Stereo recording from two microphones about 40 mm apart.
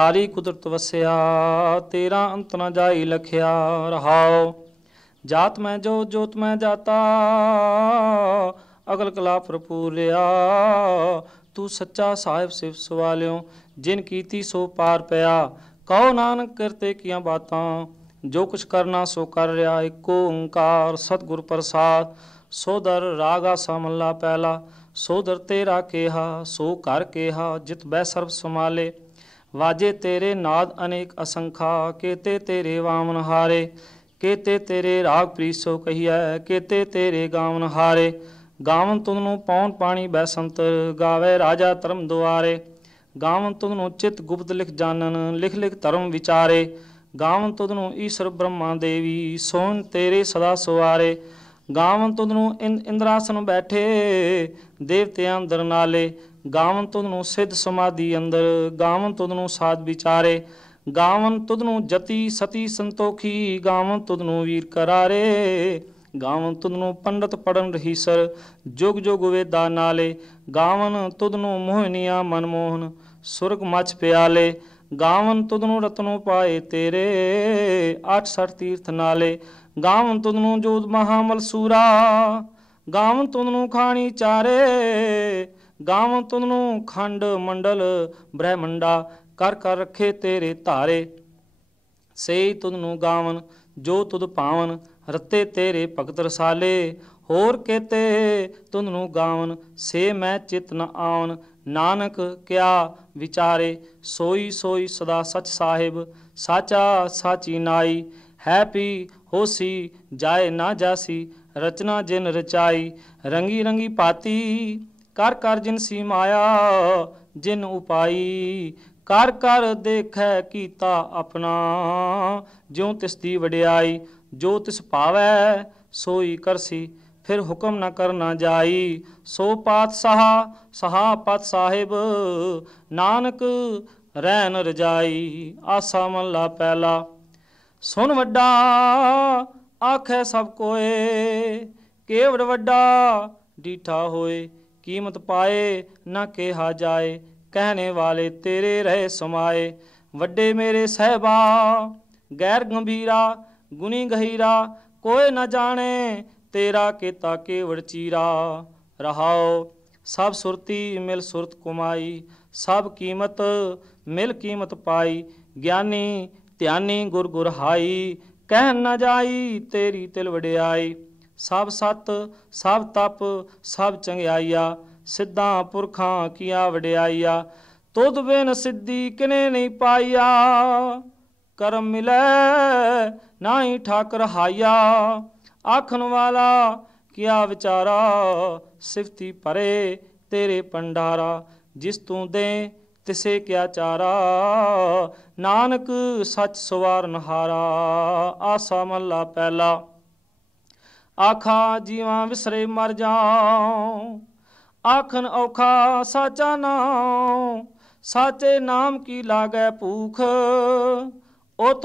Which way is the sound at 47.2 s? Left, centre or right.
Centre.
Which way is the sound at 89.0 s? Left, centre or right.
Centre.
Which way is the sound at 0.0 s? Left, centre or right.
Centre.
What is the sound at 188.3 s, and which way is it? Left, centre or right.
Mantra, left.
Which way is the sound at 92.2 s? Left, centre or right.
Centre.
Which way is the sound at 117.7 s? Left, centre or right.
Centre.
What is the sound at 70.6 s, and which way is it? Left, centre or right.
Speech, centre.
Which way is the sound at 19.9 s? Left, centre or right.
Centre.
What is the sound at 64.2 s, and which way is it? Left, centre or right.
Speech, centre.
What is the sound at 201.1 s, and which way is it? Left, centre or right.
Mantra, left.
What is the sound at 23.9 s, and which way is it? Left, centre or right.
Speech, centre.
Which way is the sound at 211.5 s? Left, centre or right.
Left.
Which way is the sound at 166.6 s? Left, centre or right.
Left.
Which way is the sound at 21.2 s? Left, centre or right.
Centre.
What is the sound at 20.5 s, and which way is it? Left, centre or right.
Music, centre.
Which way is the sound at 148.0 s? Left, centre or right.
Left.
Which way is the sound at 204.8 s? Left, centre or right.
Left.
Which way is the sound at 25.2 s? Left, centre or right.
Centre.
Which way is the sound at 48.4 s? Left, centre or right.
Centre.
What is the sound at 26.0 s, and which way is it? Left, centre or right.
Speech, centre.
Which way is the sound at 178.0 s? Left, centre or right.
Centre.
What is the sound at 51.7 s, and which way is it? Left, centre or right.
Speech, left.